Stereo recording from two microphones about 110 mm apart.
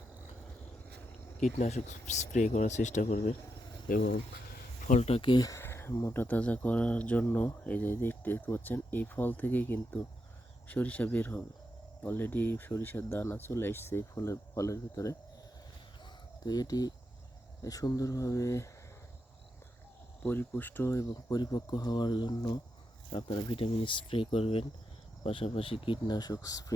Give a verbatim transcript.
কীটনাশক স্প্রে করার চেষ্টা করবেন এবং ফলটাকে মোটা তাজা করার জন্য এই যে দেখতে পাচ্ছেন এই ফল থেকেই কিন্তু সরিষা বের হবে। অলরেডি সরিষার দানা চলে এসছে এই ফলের ফলের ভিতরে। তো এটি সুন্দরভাবে পরিপুষ্ট এবং পরিপক্ক হওয়ার জন্য আপনারা ভিটামিন স্প্রে করবেন, পাশাপাশি কীটনাশক স্প্রে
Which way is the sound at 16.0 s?
35° left (ahead or behind).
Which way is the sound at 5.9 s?
25° left (ahead or behind).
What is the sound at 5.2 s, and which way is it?
Speech, 40° left (ahead or behind).